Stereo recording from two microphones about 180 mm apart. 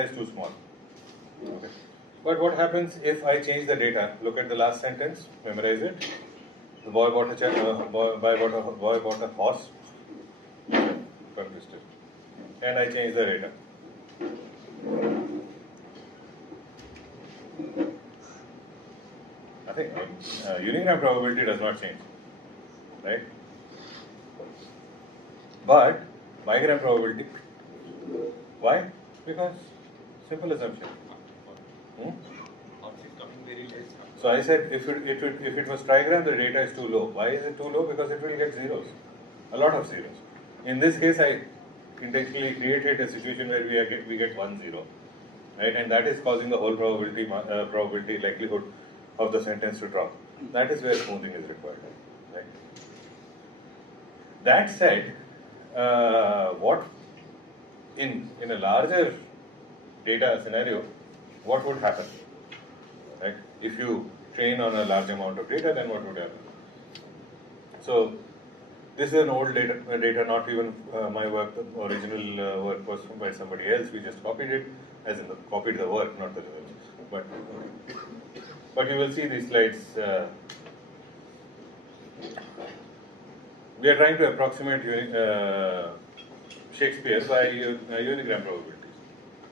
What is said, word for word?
is too small. Okay. But what happens if I change the data? Look at the last sentence, memorize it. The boy bought a, ch uh, boy, boy bought a, boy bought a horse, and I change the data. I think uh, unigram probability does not change, right? But bigram probability, why? Because simple assumption. Hmm? So I said if it, if, it, if it was trigram, the data is too low. Why is it too low? Because it will get zeros, a lot of zeros. In this case, I intentionally created a situation where we get, we get one zero, right? And that is causing the whole probability uh, probability likelihood of the sentence to drop. That is where smoothing is required, right? That said, uh, what in in a larger data scenario, what would happen, right? If you train on a large amount of data, then what would happen? So this is an old data, data not even uh, my work, the original uh, work was by somebody else. We just copied it, as in the, copied the work, not the results. But, but you will see these slides. Uh, we are trying to approximate uni, uh, Shakespeare by uh, unigram probability.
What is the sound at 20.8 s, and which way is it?
A man's voice, 30° right (ahead or behind).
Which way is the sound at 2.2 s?
30° right (ahead or behind).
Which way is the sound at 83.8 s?
25° right (ahead or behind).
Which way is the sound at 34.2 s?
25° right (ahead or behind).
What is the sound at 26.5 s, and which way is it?
A man's voice, 25° right (ahead or behind).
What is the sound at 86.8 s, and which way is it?
A man's voice, 25° right (ahead or behind).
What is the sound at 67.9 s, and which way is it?
A man's voice, 30° right (ahead or behind).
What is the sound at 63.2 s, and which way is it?
A man's voice, 30° right (ahead or behind).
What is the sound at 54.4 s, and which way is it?
A man's voice, 30° right (ahead or behind).